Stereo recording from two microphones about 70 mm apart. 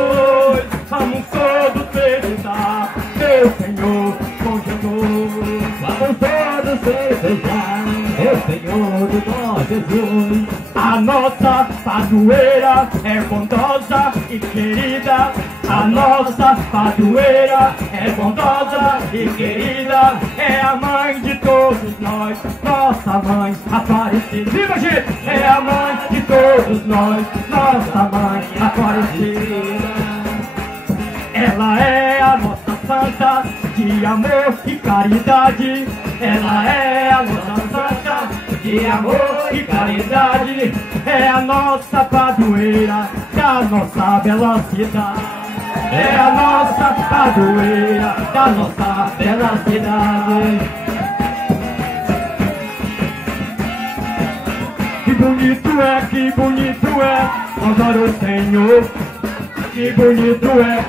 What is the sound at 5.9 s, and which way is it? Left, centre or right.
Music, centre.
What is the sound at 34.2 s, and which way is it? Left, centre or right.
Music, centre.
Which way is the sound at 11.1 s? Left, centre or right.
Centre.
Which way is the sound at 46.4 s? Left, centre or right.
Centre.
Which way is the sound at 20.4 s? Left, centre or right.
Centre.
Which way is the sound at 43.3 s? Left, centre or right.
Centre.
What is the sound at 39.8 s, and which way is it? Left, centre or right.
Music, centre.